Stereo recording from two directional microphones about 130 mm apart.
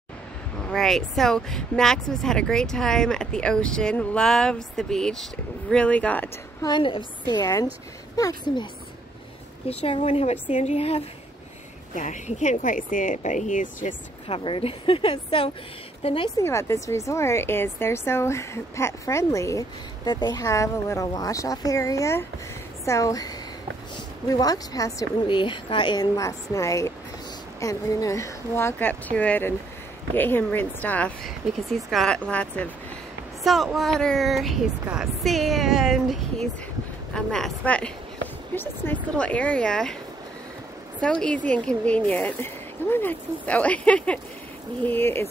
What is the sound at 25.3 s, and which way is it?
Speech, 40° left (ahead or behind).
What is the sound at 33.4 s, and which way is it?
A woman's voice, centre (ahead or behind).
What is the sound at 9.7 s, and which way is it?
Speech, 50° left (ahead or behind).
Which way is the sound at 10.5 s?
60° left (ahead or behind).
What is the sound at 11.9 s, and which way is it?
Speech, 75° left (ahead or behind).